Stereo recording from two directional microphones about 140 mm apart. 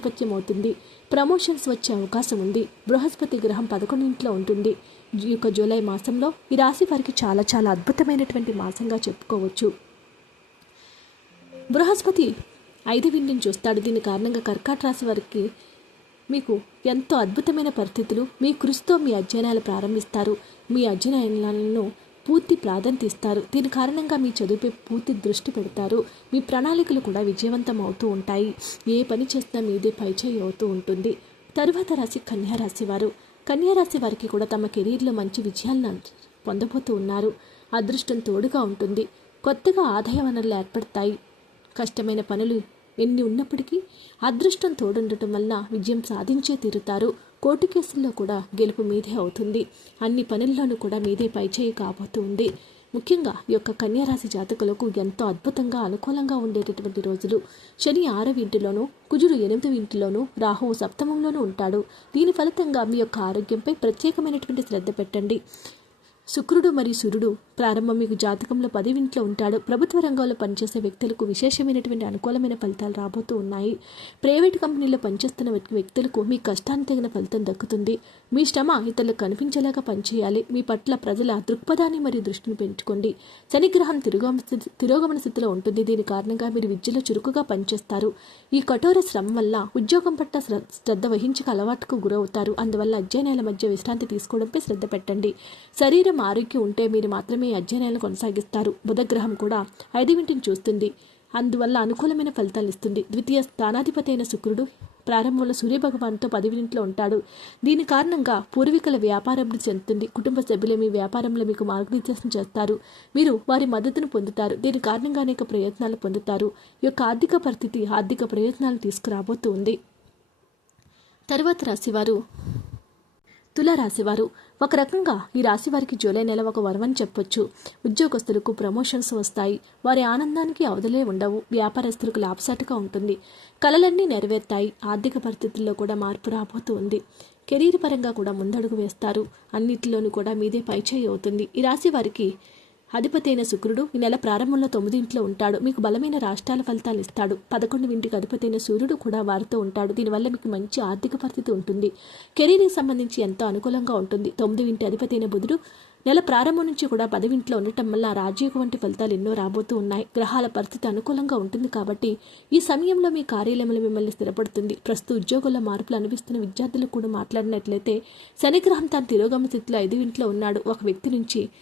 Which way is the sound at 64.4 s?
45° left (ahead or behind).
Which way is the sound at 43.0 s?
40° left (ahead or behind).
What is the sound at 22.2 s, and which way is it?
Speech, 40° left (ahead or behind).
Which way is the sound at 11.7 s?
45° left (ahead or behind).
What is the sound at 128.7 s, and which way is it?
A woman's voice, 35° left (ahead or behind).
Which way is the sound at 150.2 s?
40° left (ahead or behind).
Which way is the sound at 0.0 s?
35° left (ahead or behind).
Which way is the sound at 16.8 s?
45° left (ahead or behind).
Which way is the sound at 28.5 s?
30° left (ahead or behind).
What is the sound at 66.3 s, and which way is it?
A woman's voice, 35° left (ahead or behind).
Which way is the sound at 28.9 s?
45° left (ahead or behind).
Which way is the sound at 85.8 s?
40° left (ahead or behind).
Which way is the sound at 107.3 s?
45° left (ahead or behind).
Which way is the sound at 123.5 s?
35° left (ahead or behind).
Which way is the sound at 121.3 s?
45° left (ahead or behind).